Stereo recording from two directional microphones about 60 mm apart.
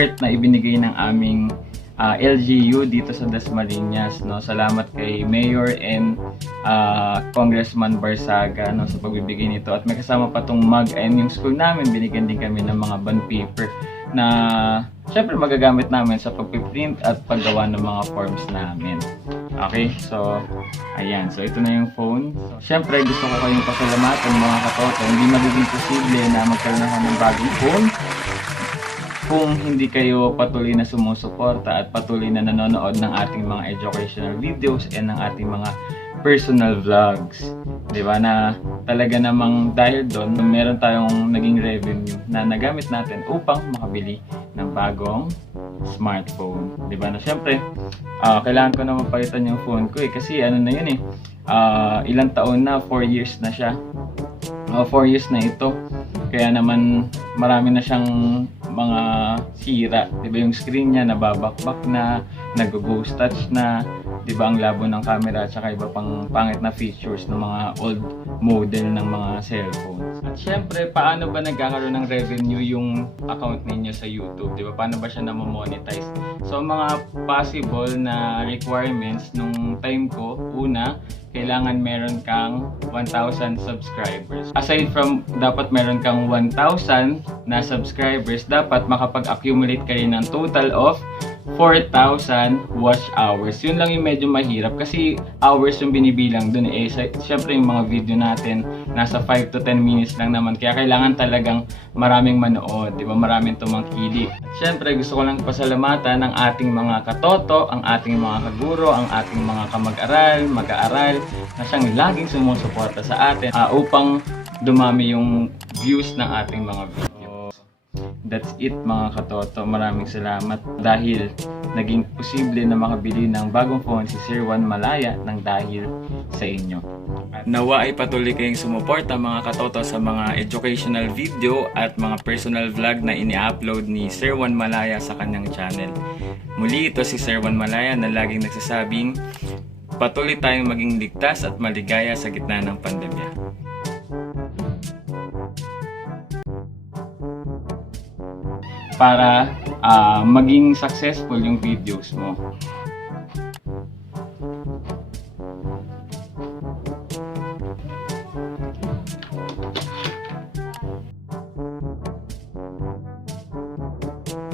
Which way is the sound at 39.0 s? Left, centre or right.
Centre.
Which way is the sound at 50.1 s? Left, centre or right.
Left.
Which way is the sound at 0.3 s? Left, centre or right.
Left.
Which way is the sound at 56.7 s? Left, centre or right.
Left.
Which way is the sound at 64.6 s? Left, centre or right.
Centre.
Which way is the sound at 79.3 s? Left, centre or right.
Centre.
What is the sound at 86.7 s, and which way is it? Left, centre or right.
Speech, left.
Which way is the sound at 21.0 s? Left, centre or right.
Left.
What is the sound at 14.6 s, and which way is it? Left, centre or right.
Speech, left.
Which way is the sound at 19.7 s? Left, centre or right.
Centre.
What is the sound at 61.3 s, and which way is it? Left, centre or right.
Speech, centre.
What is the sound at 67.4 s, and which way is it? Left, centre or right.
Speech, left.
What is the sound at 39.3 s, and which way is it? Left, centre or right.
Speech, centre.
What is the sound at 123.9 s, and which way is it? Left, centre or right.
Speech, left.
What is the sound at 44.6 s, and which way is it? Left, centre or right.
Speech, left.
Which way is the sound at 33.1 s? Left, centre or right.
Left.